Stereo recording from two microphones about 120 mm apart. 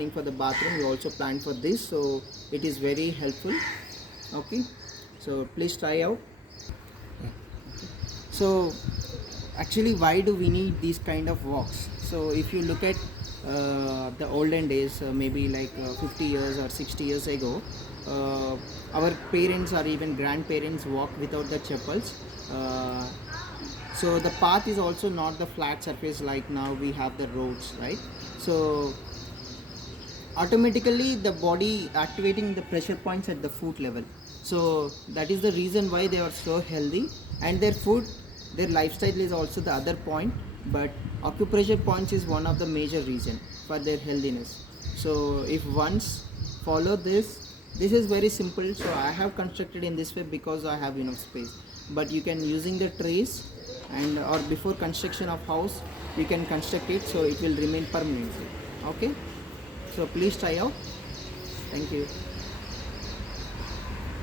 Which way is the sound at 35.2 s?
35° right (ahead or behind).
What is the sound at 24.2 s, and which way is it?
Speech, 40° right (ahead or behind).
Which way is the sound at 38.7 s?
30° right (ahead or behind).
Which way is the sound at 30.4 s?
35° right (ahead or behind).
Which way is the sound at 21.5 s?
35° right (ahead or behind).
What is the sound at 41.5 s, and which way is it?
Speech, 35° right (ahead or behind).